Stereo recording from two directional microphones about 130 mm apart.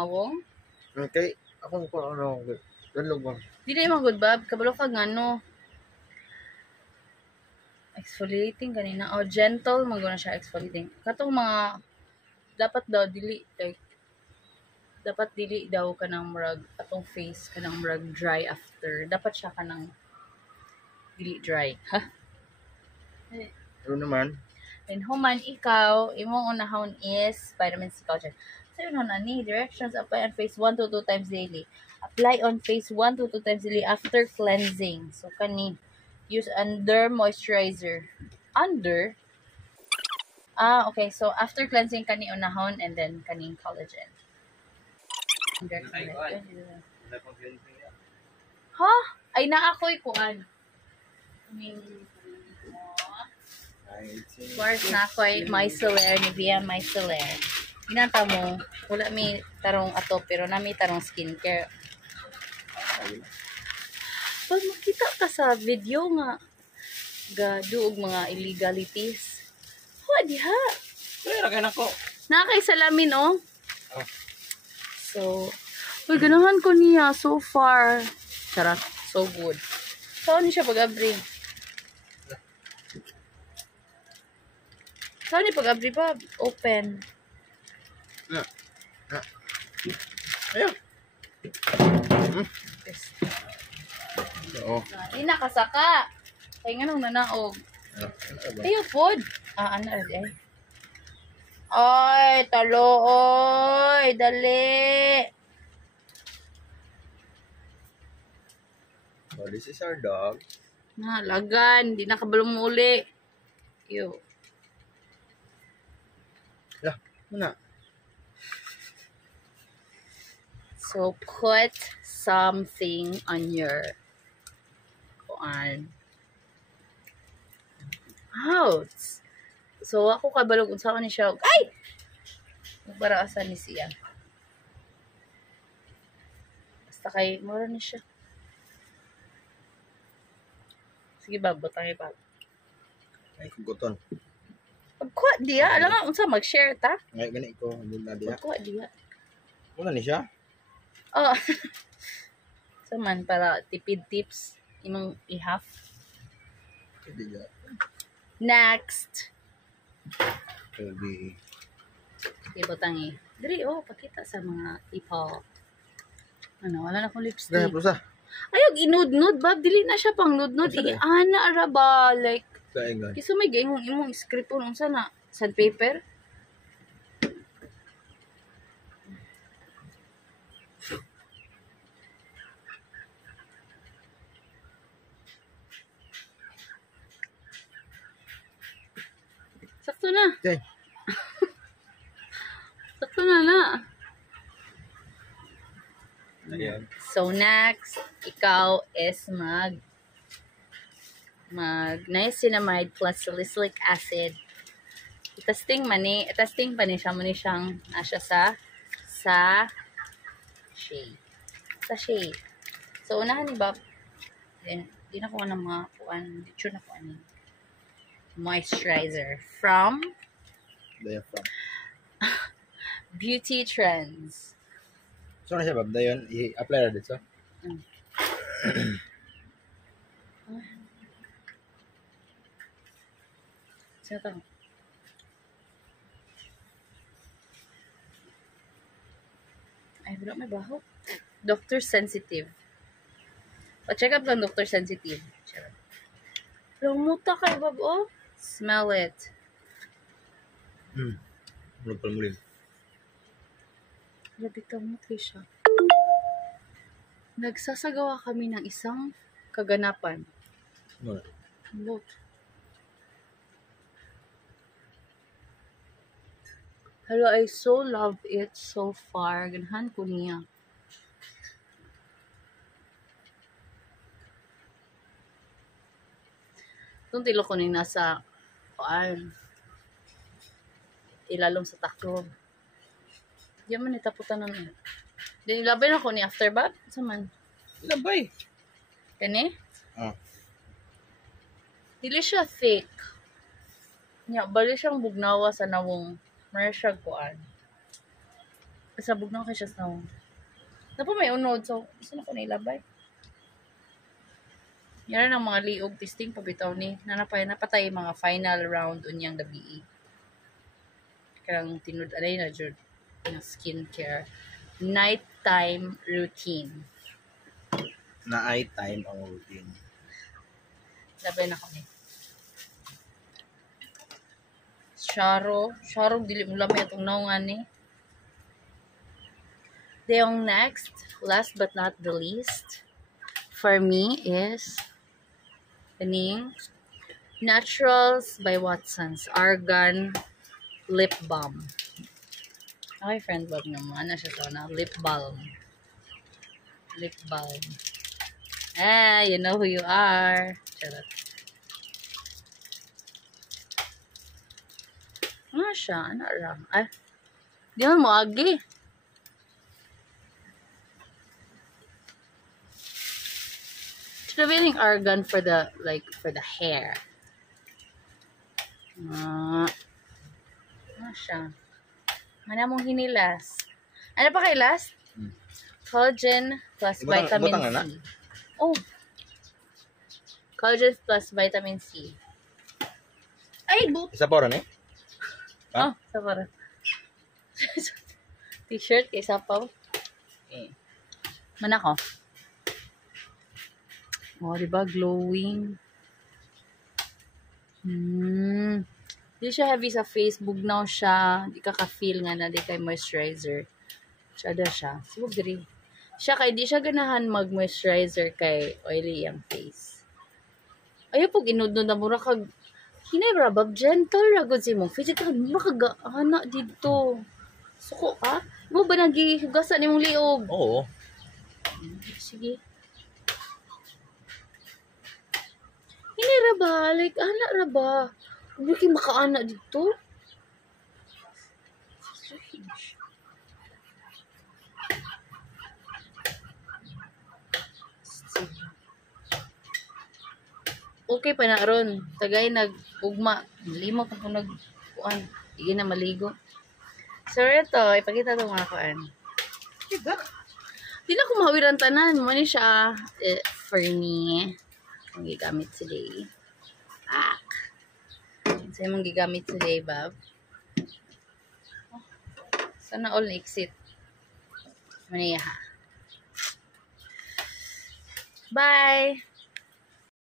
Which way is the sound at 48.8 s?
Centre (ahead or behind).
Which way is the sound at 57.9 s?
10° left (ahead or behind).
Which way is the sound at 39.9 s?
Centre (ahead or behind).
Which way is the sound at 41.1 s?
5° right (ahead or behind).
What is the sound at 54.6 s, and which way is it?
A woman's voice, 5° left (ahead or behind).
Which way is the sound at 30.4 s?
10° right (ahead or behind).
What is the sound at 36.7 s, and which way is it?
A woman's voice, 5° right (ahead or behind).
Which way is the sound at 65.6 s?
35° left (ahead or behind).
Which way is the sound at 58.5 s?
5° right (ahead or behind).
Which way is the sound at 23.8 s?
10° left (ahead or behind).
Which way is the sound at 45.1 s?
Centre (ahead or behind).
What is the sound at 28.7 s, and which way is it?
A woman's voice, 10° left (ahead or behind).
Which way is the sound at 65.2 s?
15° left (ahead or behind).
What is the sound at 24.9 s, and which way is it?
A woman's voice, 10° right (ahead or behind).